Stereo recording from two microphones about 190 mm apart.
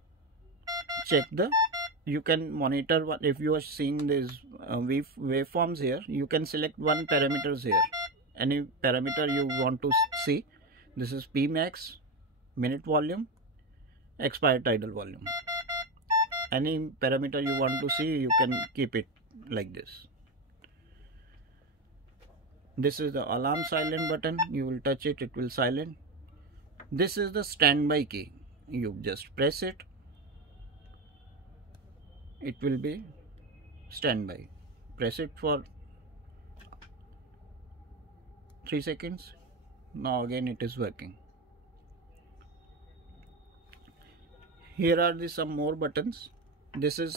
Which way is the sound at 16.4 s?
50° right (ahead or behind).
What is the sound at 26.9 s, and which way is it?
Speech, 55° right (ahead or behind).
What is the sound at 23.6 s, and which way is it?
Speech, 50° right (ahead or behind).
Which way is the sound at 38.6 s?
55° right (ahead or behind).